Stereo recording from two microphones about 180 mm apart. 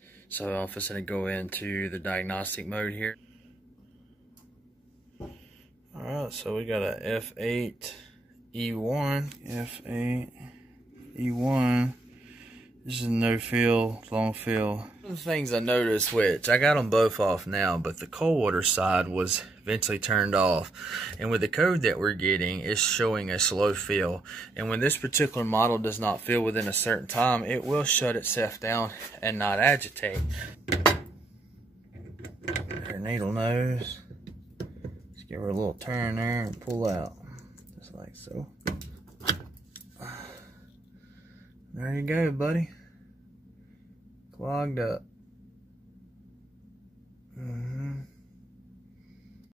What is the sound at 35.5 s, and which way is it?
Speech, 15° right (ahead or behind).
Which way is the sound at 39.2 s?
15° left (ahead or behind).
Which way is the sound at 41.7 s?
10° right (ahead or behind).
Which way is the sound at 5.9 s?
Centre (ahead or behind).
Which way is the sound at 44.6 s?
Centre (ahead or behind).